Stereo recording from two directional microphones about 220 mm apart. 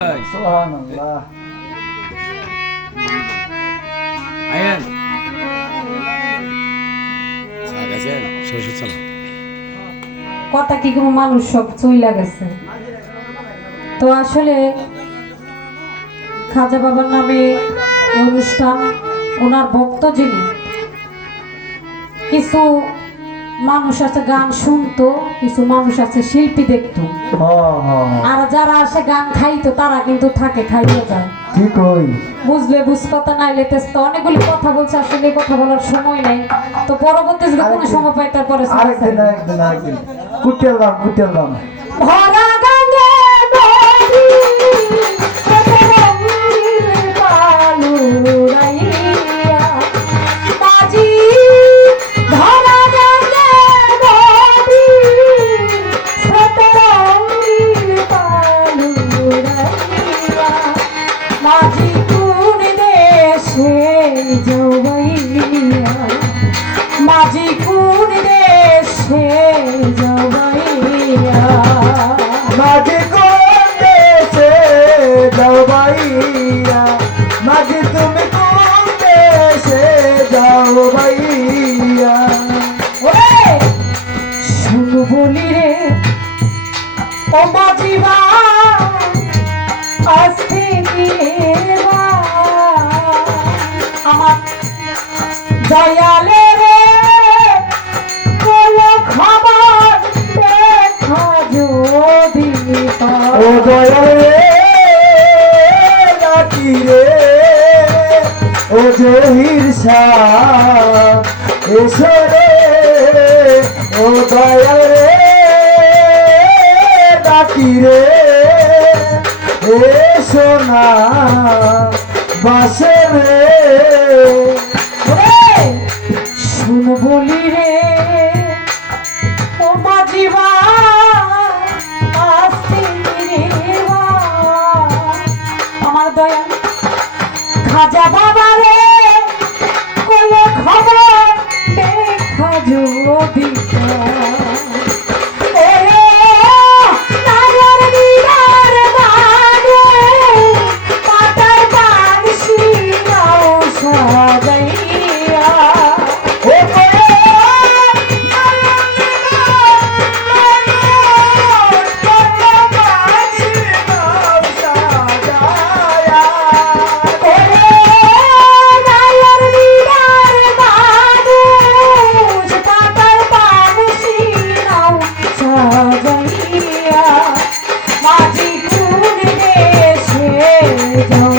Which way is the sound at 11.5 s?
30° left (ahead or behind).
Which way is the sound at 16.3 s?
50° left (ahead or behind).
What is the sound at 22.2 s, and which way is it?
A child's voice, 50° left (ahead or behind).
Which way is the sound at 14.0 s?
50° left (ahead or behind).